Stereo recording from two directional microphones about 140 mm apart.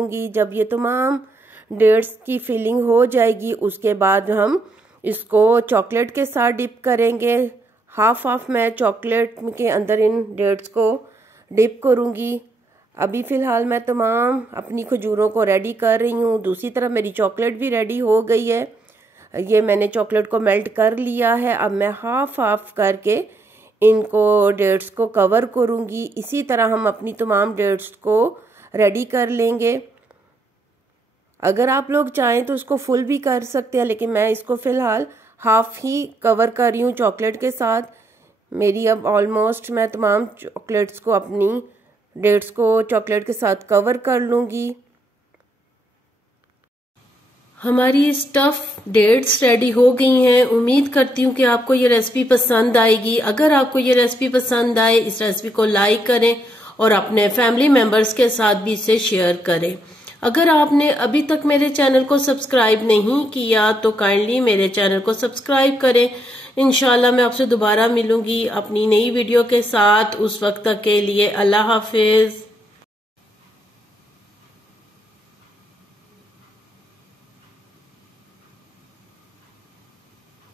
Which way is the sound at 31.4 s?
20° right (ahead or behind).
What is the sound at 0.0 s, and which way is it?
A woman's voice, 15° right (ahead or behind).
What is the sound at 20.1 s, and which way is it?
Speech, 10° right (ahead or behind).